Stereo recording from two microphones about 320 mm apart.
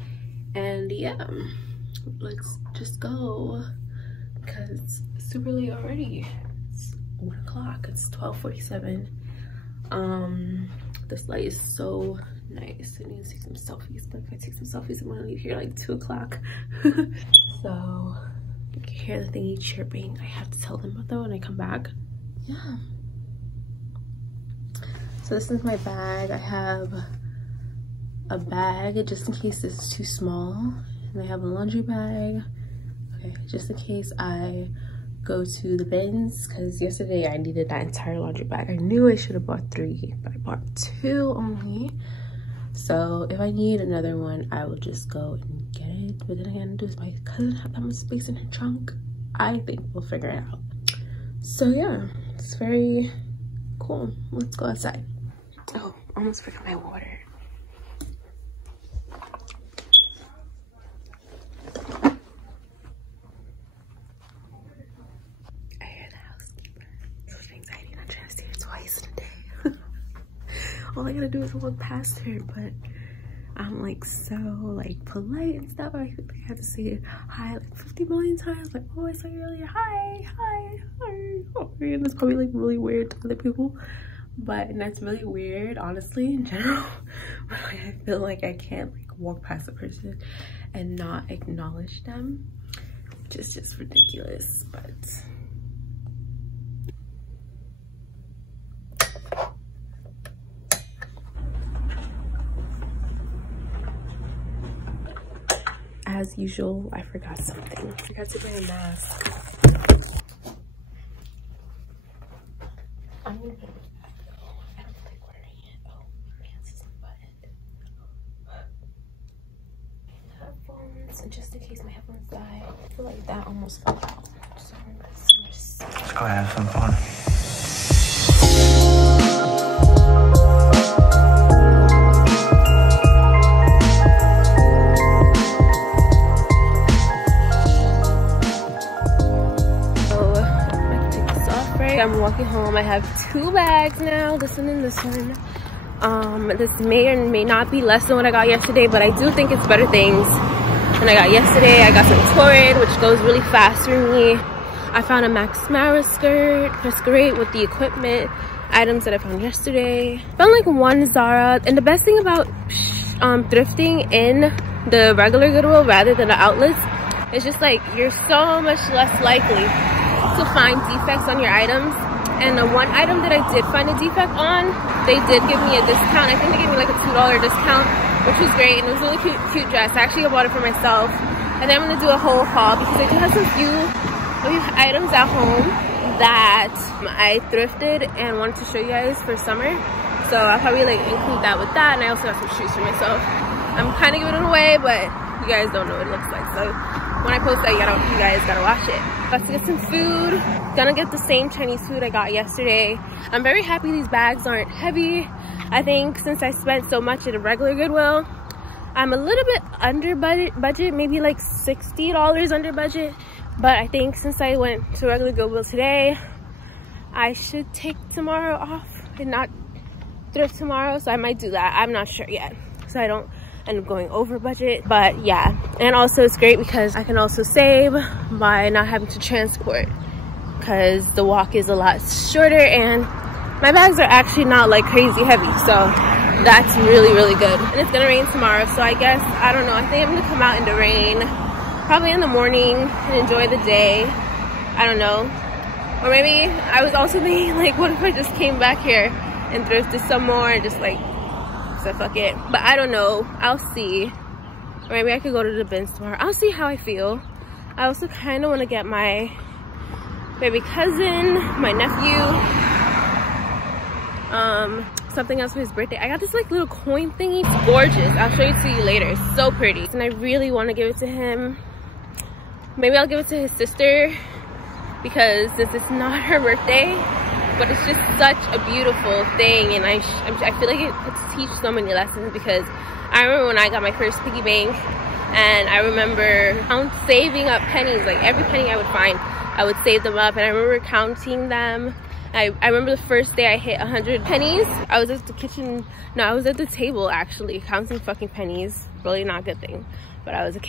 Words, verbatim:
And yeah, let's just go because it's super late already. It's one o'clock. It's twelve forty-seven. Um, this light is so nice. I need to take some selfies, but if I take some selfies, I'm gonna leave here like two o'clock. So you can hear the thingy chirping. I have to tell them about that when I come back. Yeah. So this is my bag. I have a bag just in case this is too small, and I have a laundry bag, okay, just in case I go to the bins, because yesterday I needed that entire laundry bag. I knew I should have bought three, but I bought two only. So if I need another one, I will just go and get it. But then again, does my cousin have that much space in her trunk? I think we'll figure it out. So yeah, it's very cool. Let's go outside. Oh, almost forgot my water. I hear the housekeeper. So anxiety, not trying to see her twice in a day. All I gotta do is walk past her, but I'm like so like polite and stuff. I think I have to say hi like fifty million times. Like, oh, I saw you earlier. Hi, hi, hi, hi. And it's probably like really weird to other people, but and that's really weird, honestly, in general. I feel like I can't like walk past a person and not acknowledge them, which is just ridiculous. But as usual, I forgot something. I forgot to bring a mask. I'm gonna put it back. I don't feel like wearing it. Oh, my pants is unbuttoned. Headphones, and just in case my headphones die. I feel like that almost fell out. Sorry, let's go have some fun. I'm walking home. I have two bags now, this one and this one. Um, this may or may not be less than what I got yesterday, but I do think it's better things than I got yesterday. I got some Torrid, which goes really fast for me. I found a Max Mara skirt. It's great with the equipment items that I found yesterday. I found like one Zara, and the best thing about um, thrifting in the regular Goodwill rather than the outlets, it's just like you're so much less likely to find defects on your items. And the one item that I did find a defect on, they did give me a discount. I think they gave me like a two dollar discount, which was great, and it was a really cute, cute dress. I actually bought it for myself. And then I'm gonna do a whole haul because I do have some few items at home that I thrifted and wanted to show you guys for summer. So I'll probably like include that with that, and I also have some shoes for myself. I'm kind of giving it away, but you guys don't know what it looks like. So when I post that, you, gotta, you guys gotta watch it. Let's get some food. Gonna get the same Chinese food I got yesterday. I'm very happy these bags aren't heavy. I think since I spent so much at a regular Goodwill, I'm a little bit under budget, budget maybe like sixty dollars under budget. But I think since I went to regular Goodwill today, I should take tomorrow off and not thrift tomorrow. So I might do that. I'm not sure yet, so I don't end up going over budget. But yeah, and also it's great because I can also save by not having to transport, because the walk is a lot shorter and my bags are actually not like crazy heavy. So that's really, really good. And it's gonna rain tomorrow, so I guess, I don't know, I think I'm gonna come out in the rain probably in the morning and enjoy the day. I don't know. Or maybe I was also thinking, like, what if I just came back here and thrifted some more and just like, so fuck it. But I don't know, I'll see. Or maybe I could go to the bins tomorrow. I'll see how I feel. I also kind of want to get my baby cousin, my nephew, um, something else for his birthday. I got this like little coin thingy. It's gorgeous. I'll show it to you later. It's so pretty. And I really want to give it to him. Maybe I'll give it to his sister, because this is not her birthday, but it's just such a beautiful thing, and I, I feel like it could teach so many lessons. Because I remember when I got my first piggy bank, and I remember saving up pennies, like every penny I would find, I would save them up, and I remember counting them. I, I remember the first day I hit one hundred pennies. I was at the kitchen, no, I was at the table actually, counting fucking pennies. Really not a good thing, but I was a kid.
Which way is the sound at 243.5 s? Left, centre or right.
Right.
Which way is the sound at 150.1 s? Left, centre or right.
Centre.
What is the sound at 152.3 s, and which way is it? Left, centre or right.
A woman's voice, centre.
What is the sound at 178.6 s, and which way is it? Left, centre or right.
Speech, centre.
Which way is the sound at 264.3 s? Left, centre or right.
Centre.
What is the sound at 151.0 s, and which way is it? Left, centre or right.
A woman's voice, centre.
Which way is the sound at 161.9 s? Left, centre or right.
Centre.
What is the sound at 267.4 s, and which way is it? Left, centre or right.
Speech, centre.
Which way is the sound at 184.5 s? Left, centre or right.
Centre.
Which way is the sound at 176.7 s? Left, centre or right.
Centre.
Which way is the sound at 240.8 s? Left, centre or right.
Centre.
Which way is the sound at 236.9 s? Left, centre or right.
Centre.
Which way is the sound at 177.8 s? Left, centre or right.
Right.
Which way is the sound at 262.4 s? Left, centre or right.
Right.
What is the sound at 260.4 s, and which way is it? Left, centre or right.
Speech, centre.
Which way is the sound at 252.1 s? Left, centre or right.
Centre.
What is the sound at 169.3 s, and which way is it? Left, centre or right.
Speech, right.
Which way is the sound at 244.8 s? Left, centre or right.
Centre.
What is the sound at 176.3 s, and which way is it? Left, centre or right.
Speech, right.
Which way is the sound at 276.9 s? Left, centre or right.
Right.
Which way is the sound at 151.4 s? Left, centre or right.
Right.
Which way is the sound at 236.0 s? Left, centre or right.
Right.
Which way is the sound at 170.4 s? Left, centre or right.
Centre.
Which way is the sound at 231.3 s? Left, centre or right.
Centre.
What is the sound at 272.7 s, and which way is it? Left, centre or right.
Speech, centre.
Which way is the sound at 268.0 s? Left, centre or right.
Right.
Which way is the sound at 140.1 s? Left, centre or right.
Centre.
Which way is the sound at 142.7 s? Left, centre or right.
Centre.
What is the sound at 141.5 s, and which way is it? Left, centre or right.
Music, centre.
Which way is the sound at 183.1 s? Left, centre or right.
Right.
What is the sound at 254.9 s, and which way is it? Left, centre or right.
Speech, centre.